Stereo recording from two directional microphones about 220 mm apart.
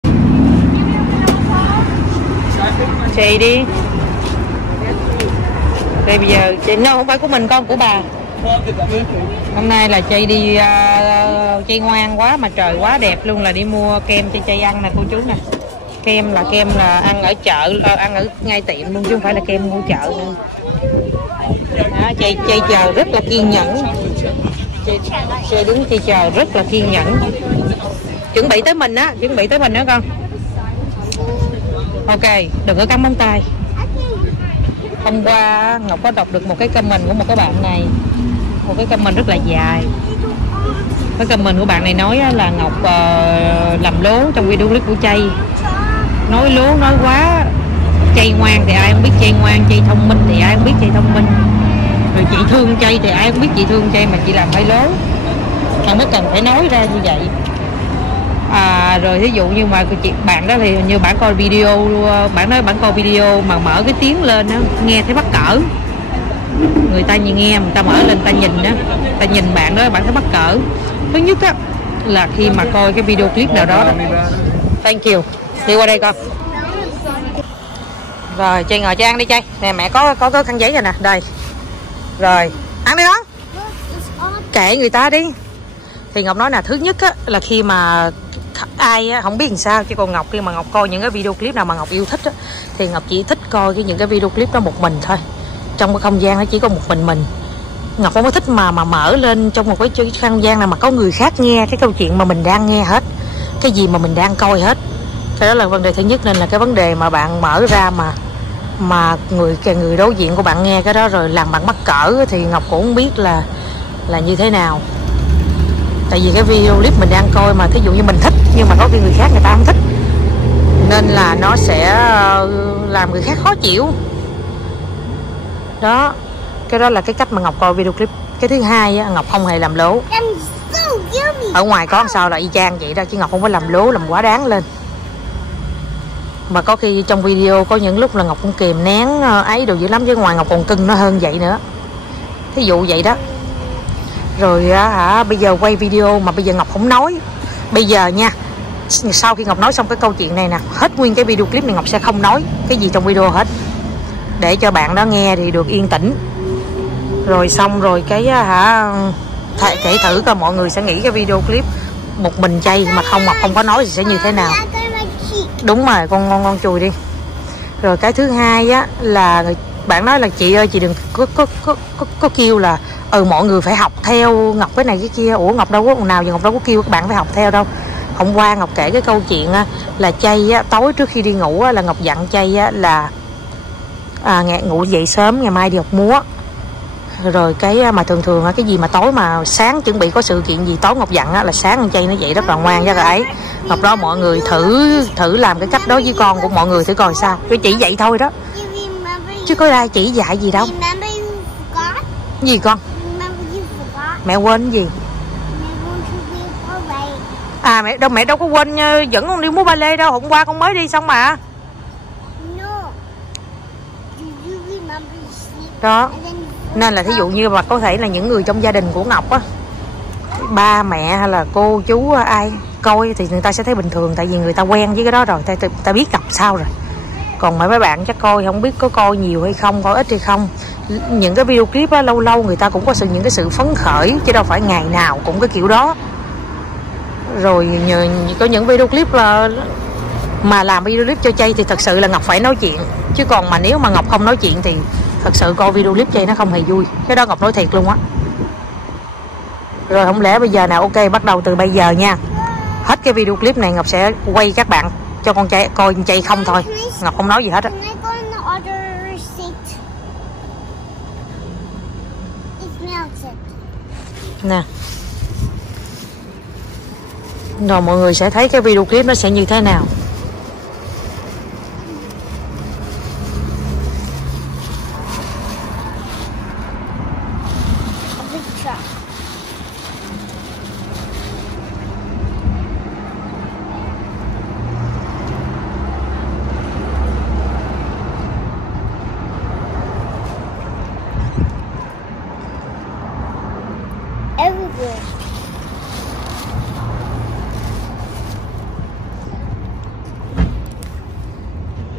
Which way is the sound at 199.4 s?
15° left (ahead or behind).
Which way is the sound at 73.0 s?
45° right (ahead or behind).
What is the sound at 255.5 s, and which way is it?
Speech, 10° left (ahead or behind).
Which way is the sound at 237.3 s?
15° left (ahead or behind).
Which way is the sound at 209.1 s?
10° left (ahead or behind).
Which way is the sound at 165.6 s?
15° left (ahead or behind).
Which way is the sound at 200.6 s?
Centre (ahead or behind).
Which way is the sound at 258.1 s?
5° left (ahead or behind).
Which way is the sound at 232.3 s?
10° left (ahead or behind).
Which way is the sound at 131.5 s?
10° left (ahead or behind).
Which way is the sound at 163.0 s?
5° left (ahead or behind).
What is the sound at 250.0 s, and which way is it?
Speech, 10° left (ahead or behind).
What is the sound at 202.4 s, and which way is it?
Speech, 15° left (ahead or behind).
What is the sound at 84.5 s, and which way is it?
Speech, 15° left (ahead or behind).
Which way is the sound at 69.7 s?
10° right (ahead or behind).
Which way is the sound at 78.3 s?
Centre (ahead or behind).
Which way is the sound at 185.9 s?
5° left (ahead or behind).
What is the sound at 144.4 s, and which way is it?
Speech, 15° left (ahead or behind).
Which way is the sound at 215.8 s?
10° left (ahead or behind).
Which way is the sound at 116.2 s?
20° left (ahead or behind).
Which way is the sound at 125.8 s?
15° left (ahead or behind).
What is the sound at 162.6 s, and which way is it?
Speech, 15° left (ahead or behind).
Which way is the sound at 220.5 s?
5° left (ahead or behind).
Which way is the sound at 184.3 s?
10° left (ahead or behind).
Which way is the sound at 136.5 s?
15° left (ahead or behind).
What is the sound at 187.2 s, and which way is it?
Speech, 15° left (ahead or behind).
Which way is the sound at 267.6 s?
15° left (ahead or behind).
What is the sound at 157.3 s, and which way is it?
Speech, 10° left (ahead or behind).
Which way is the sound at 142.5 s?
20° left (ahead or behind).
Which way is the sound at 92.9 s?
20° left (ahead or behind).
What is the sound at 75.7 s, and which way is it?
Speech, 10° right (ahead or behind).